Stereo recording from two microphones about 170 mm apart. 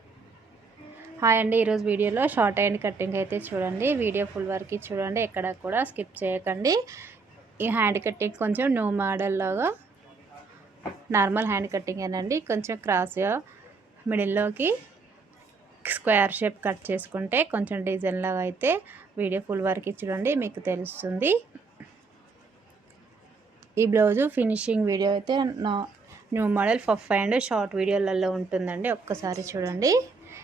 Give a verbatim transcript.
Hi అండి, ఈరోజు వీడియోలో షార్ట్ హ్యాండ్ కటింగ్ అయితే చూడండి. వీడియో ఫుల్ వరకు చూడండి, ఎక్కడ కూడా స్కిప్ చేయకండి. ఈ హ్యాండ్ కటింగ్ కొంచెం న్యూ మోడల్ లాగా నార్మల్ హ్యాండ్ కటింగ్ ఏనండి. కొంచెం క్రాస్గా మిడిల్లోకి స్క్వేర్ షేప్ కట్ చేసుకుంటే కొంచెం డిజైన్ లాగా అయితే వీడియో ఫుల్ వరకు చూడండి, మీకు తెలుస్తుంది. ఈ బ్లౌజు ఫినిషింగ్ వీడియో అయితే నా new model puff and short వీడియోలలో ఉంటుందండి, ఒక్కసారి చూడండి.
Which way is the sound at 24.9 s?
25° right (ahead or behind).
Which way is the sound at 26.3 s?
10° right (ahead or behind).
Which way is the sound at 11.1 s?
15° right (ahead or behind).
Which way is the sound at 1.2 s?
15° right (ahead or behind).